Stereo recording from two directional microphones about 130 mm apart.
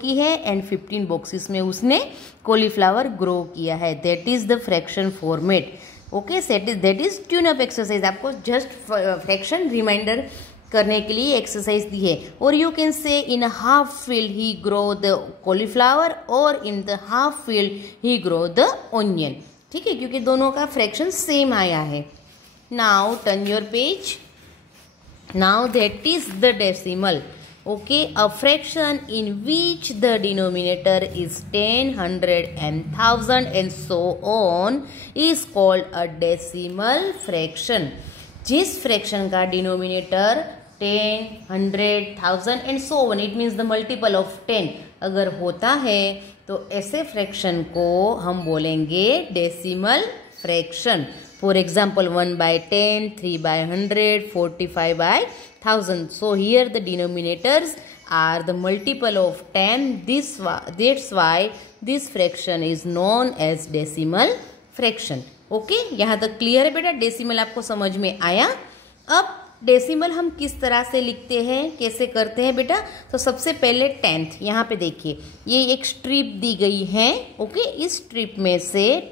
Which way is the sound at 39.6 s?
25° left (ahead or behind).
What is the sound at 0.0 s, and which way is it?
A woman's voice, 20° left (ahead or behind).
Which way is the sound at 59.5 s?
25° left (ahead or behind).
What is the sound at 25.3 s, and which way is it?
A woman's voice, 25° left (ahead or behind).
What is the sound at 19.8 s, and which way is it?
A woman's voice, 30° left (ahead or behind).